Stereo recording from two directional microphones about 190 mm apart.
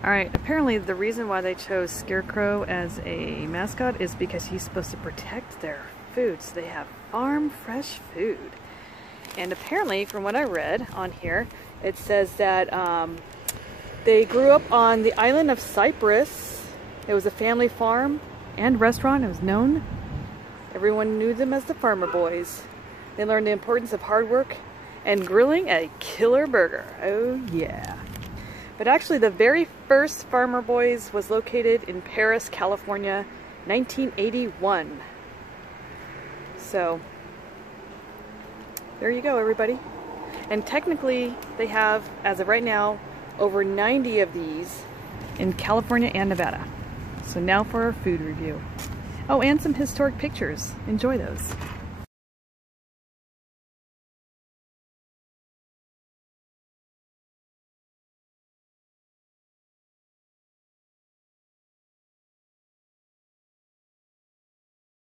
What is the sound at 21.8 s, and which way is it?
Speech, 20° right (ahead or behind).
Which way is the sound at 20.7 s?
20° right (ahead or behind).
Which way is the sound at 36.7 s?
15° right (ahead or behind).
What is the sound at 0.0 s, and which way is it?
Speech, 5° left (ahead or behind).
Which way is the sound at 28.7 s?
15° right (ahead or behind).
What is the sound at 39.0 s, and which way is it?
Speech, 15° right (ahead or behind).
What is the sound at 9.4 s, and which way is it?
Speech, 5° left (ahead or behind).